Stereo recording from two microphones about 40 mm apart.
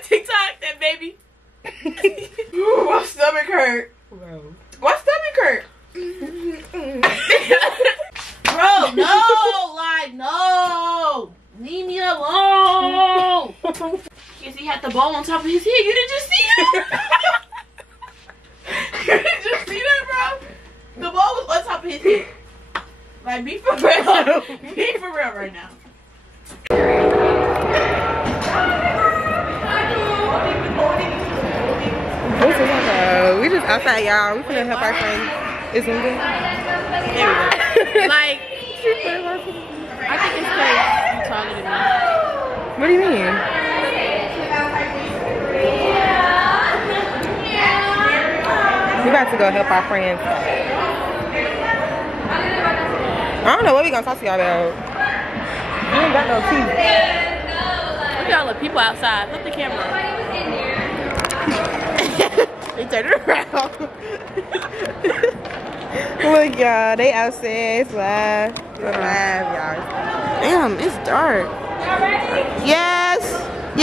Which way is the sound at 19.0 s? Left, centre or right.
Centre.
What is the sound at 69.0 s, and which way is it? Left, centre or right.
Speech, right.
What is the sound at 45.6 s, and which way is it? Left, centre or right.
Chatter, centre.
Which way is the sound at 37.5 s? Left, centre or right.
Left.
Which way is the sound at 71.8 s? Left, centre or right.
Centre.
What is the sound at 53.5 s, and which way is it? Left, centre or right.
Speech, centre.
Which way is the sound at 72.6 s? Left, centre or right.
Centre.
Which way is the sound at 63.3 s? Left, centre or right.
Centre.